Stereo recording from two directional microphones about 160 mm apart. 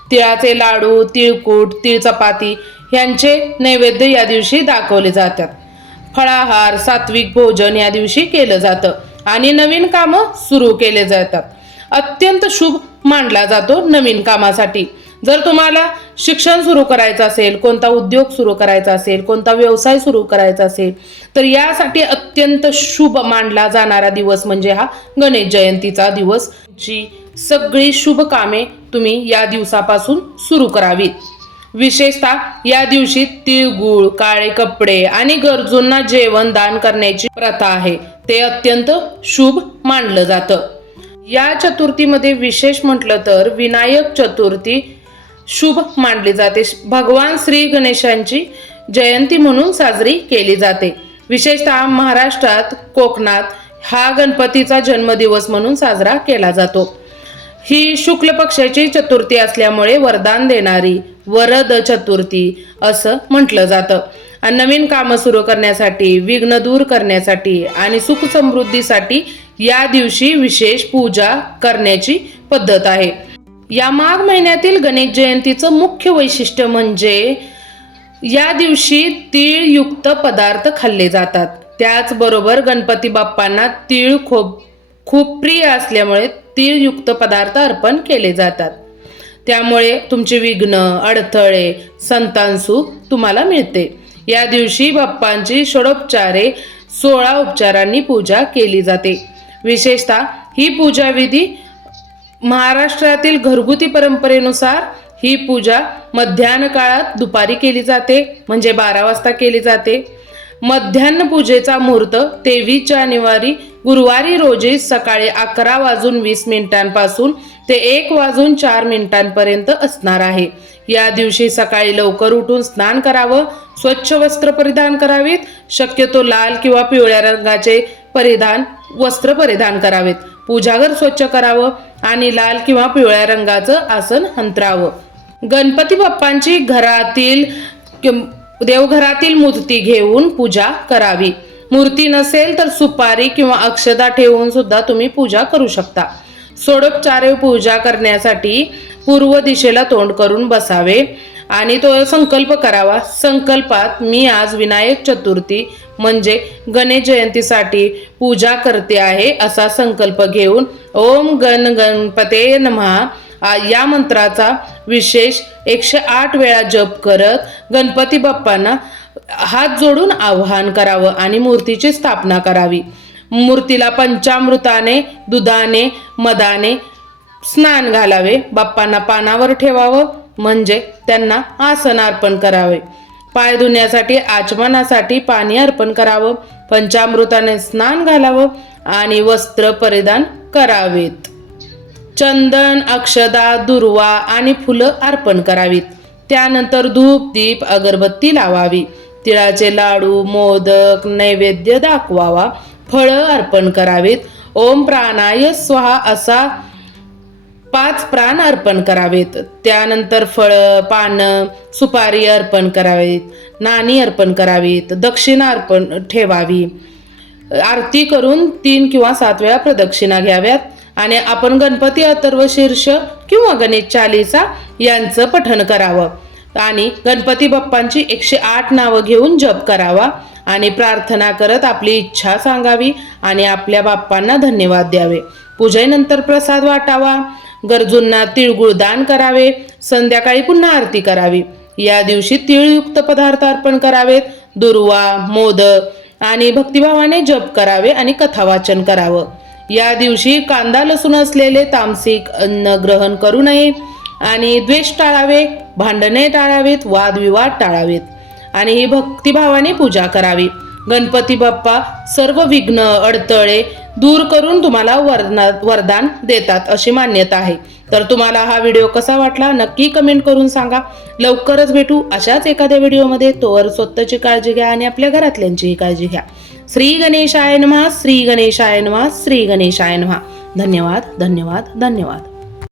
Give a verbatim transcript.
तिळाचे लाडू, तिळकूट, तीळ चपाती यांचे नैवेद्य या दिवशी दाखवले जातात. फळाहार, सात्विक भोजन या दिवशी केलं जातं आणि नवीन कामं सुरू केले जातात. अत्यंत शुभ मानला जातो नवीन कामासाठी. जर तुम्हाला शिक्षण सुरू करायचं असेल, कोणता उद्योग सुरू करायचा असेल, कोणता व्यवसाय सुरू करायचा असेल, तर यासाठी अत्यंत शुभ मानला जाणारा दिवस म्हणजे हा गणेश जयंतीचा दिवस. जी सगळी शुभ कामे तुम्ही या दिवसापासून सुरू करावीत. विशेषतः या दिवशी तिळगुळ, काळे कपडे आणि गरजूंना जेवण दान करण्याची प्रथा आहे. ते अत्यंत शुभ मानलं जातं. या चतुर्थीमध्ये विशेष म्हटलं तर विनायक चतुर्थी शुभ मानली जाते. भगवान श्री गणेशांची जयंती म्हणून साजरी केली जाते. विशेषतः महाराष्ट्रात, कोकणात हा गणपतीचा जन्मदिवस म्हणून साजरा केला जातो. ही शुक्ल पक्षाची चतुर्थी असल्यामुळे वरदान देणारी वरद चतुर्थी असं म्हटलं जातं. आणि नवीन कामं सुरू करण्यासाठी, विघ्न दूर करण्यासाठी आणि सुख समृद्धीसाठी या दिवशी विशेष पूजा करण्याची पद्धत आहे. या माघ महिन्यातील गणेश जयंतीचं मुख्य वैशिष्ट्य म्हणजे या दिवशी तीळयुक्त पदार्थ खाल्ले जातात. त्याचबरोबर गणपती बाप्पांना तीळ खूप खूप प्रिय असल्यामुळे तीळयुक्त पदार्थ अर्पण केले जातात. त्यामुळे तुमचे विघ्न, अडथळे, संतान सुख तुम्हाला मिळते. या दिवशी बाप्पांची षोडोपचारे सोळा उपचारांनी पूजा केली जाते. विशेषतः ही पूजा विधी महाराष्ट्रातील घरगुती परंपरेनुसार ही पूजा मध्यान्ह काळात दुपारी केली जाते, म्हणजे बारा वाजता केली जाते. मध्यान्ह पूजेचा मुहूर्त तेवीस जानेवारी गुरुवारी रोजी सकाळी अकरा वाजून वीस मिनिटांपासून ते एक वाजून चार मिनिटांपर्यंत असणार आहे. या दिवशी सकाळी लवकर उठून स्नान करावं, स्वच्छ वस्त्र परिधान करावीत, शक्यतो लाल किंवा पिवळ्या रंगाचे परिधान वस्त्र परिधान करावेत. पूजाघर स्वच्छ करावं आणि लाल किंवा पिवळ्या रंगाचं आसन अंतरावं. गणपती बाप्पांची घरातील देवघरातील मूर्ती घेऊन पूजा करावी. मूर्ती नसेल तर सुपारी किंवा अक्षता ठेवून सुद्धा तुम्ही पूजा करू शकता. षोडोपचारे पूजा करण्यासाठी पूर्व दिशेला तोंड करून बसावे आणि तो संकल्प करावा. संकल्पात मी आज विनायक चतुर्थी म्हणजे गणेश जयंतीसाठी पूजा करते आहे असा संकल्प घेऊन ओम गण गणपते नमः या मंत्राचा विशेष एकशे आठ वेळा जप करत गणपती बाप्पांना हात जोडून आवाहन करावं आणि मूर्तीची स्थापना करावी. मूर्तीला पंचामृताने, दुधाने, मधाने स्नान घालावे. बाप्पांना पानावर ठेवावं म्हणजे त्यांना आसन अर्पण करावे. पाय धुण्यासाठी, आचमनासाठी पाणी अर्पण करावं. पंचामृताने स्नान घालावं आणि वस्त्र परिधान करावेत. चंदन, अक्षदा, दुर्वा आणि फुलं अर्पण करावीत. त्यानंतर धूप, दीप, अगरबत्ती लावावी. तिळाचे लाडू, मोदक नैवेद्य दाखवावा. फळं अर्पण करावीत. ओम प्राणाय स्वाहा असा पाच प्राण अर्पण करावेत. त्यानंतर फळं, पानं, सुपारी अर्पण करावीत. नाणी अर्पण करावीत. दक्षिणा अर्पण ठेवावी. आरती करून तीन किंवा सात वेळा प्रदक्षिणा घ्याव्यात आणि आपण गणपती अथर्व शीर्ष किंवा गणेश चालीसा यांचं पठण करावं आणि गणपती बाप्पांची एकशे आठ नावं घेऊन जप करावा आणि प्रार्थना करत आपली इच्छा सांगावी आणि आपल्या बाप्पांना धन्यवाद द्यावे. पूजेनंतर प्रसाद वाटावा. गरजूंना तिळगुळ दान करावे. संध्याकाळी पुन्हा आरती करावी. या दिवशी तिळयुक्त पदार्थ अर्पण करावेत. दुर्वा, मोदक आणि भक्तिभावाने जप करावे आणि कथा वाचन करावं. या दिवशी कांदा लसूण असलेले तामसिक अन्न ग्रहण करू नये आणि द्वेष टाळावे. भांडणे टाळावेत. वादविवाद टाळावेत आणि ही भक्तिभावाने पूजा करावी. गणपती बाप्पा सर्व विघ्न, अडथळे दूर करून तुम्हाला वरदान देतात अशी मान्यता आहे. तर तुम्हाला हा व्हिडिओ कसा वाटला नक्की कमेंट करून सांगा. लवकरच भेटू अशाच एखाद्या व्हिडिओमध्ये. तोवर स्वतःची काळजी घ्या आणि आपल्या घरातल्यांचीही काळजी घ्या. श्री गणेशाय नमः. श्री गणेशाय नमः. श्री गणेशाय नमः. धन्यवाद, धन्यवाद, धन्यवाद.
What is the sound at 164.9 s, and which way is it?
A woman's voice, 45° right (ahead or behind).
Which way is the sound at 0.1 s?
45° right (ahead or behind).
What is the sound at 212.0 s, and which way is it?
A woman's voice, 45° right (ahead or behind).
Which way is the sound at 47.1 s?
50° right (ahead or behind).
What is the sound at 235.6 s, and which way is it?
Speech, 45° right (ahead or behind).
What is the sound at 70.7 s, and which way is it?
A woman's voice, 45° right (ahead or behind).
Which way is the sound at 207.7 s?
45° right (ahead or behind).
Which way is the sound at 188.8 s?
45° right (ahead or behind).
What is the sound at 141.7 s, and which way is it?
A woman's voice, 45° right (ahead or behind).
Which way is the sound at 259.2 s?
45° right (ahead or behind).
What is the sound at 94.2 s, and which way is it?
Speech, 45° right (ahead or behind).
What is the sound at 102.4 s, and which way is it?
Speech, 45° right (ahead or behind).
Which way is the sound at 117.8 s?
45° right (ahead or behind).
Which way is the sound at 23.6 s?
50° right (ahead or behind).